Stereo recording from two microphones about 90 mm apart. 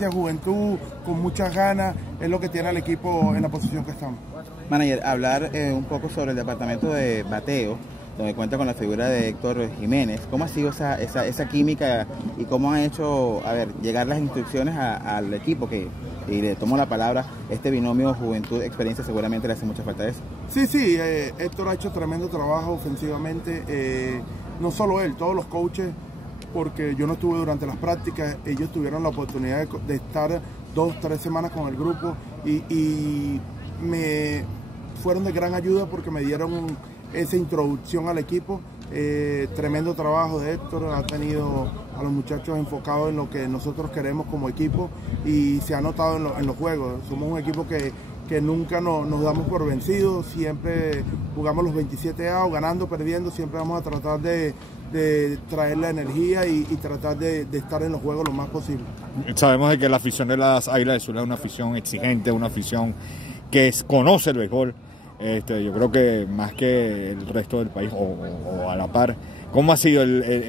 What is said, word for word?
Juventud, con muchas ganas, es lo que tiene el equipo en la posición que estamos. Manager, hablar eh, un poco sobre el departamento de bateo, donde cuenta con la figura de Héctor Jiménez. ¿Cómo ha sido esa, esa, esa química y cómo han hecho, a ver, llegar las instrucciones a, al equipo que, y le tomo la palabra, este binomio juventud-experiencia seguramente le hace mucha falta eso? Sí, sí, eh, Héctor ha hecho tremendo trabajo ofensivamente, eh, no solo él, todos los coaches, porque yo no estuve durante las prácticas, ellos tuvieron la oportunidad de, de estar dos, tres semanas con el grupo y, y me fueron de gran ayuda porque me dieron esa introducción al equipo. Eh, tremendo trabajo de Héctor, ha tenido a los muchachos enfocados en lo que nosotros queremos como equipo y se ha notado en, lo, en los juegos. Somos un equipo que, que nunca no, nos damos por vencidos, siempre jugamos los veintisiete outs, ganando, perdiendo, siempre vamos a tratar de, de traer la energía y, y tratar de, de estar en los juegos lo más posible. Sabemos de que la afición de las Águilas del Zulia es una afición exigente, una afición que es, conoce el béisbol. Este, yo creo que más que el resto del país o, o, o a la par. ¿Cómo ha sido el, el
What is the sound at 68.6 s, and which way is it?
Speech, 65° left (ahead or behind).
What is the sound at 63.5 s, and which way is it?
Speech, 65° left (ahead or behind).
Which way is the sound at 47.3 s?
30° left (ahead or behind).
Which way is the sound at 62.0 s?
50° left (ahead or behind).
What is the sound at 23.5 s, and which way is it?
Vehicle, 30° left (ahead or behind).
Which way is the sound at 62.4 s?
75° left (ahead or behind).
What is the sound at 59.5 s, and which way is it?
Speech, 65° left (ahead or behind).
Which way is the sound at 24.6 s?
30° left (ahead or behind).